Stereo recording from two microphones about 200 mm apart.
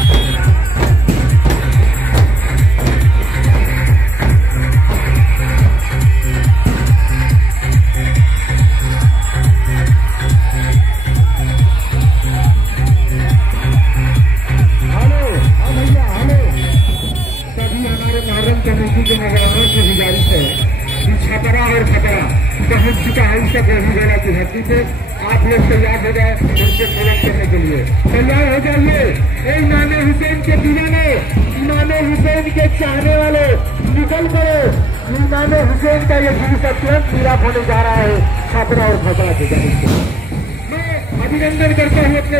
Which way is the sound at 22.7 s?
55° left (ahead or behind).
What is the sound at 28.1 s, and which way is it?
Speech, 55° left (ahead or behind).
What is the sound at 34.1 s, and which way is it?
Speech, 25° left (ahead or behind).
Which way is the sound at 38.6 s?
20° left (ahead or behind).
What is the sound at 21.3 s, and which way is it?
Music, 55° left (ahead or behind).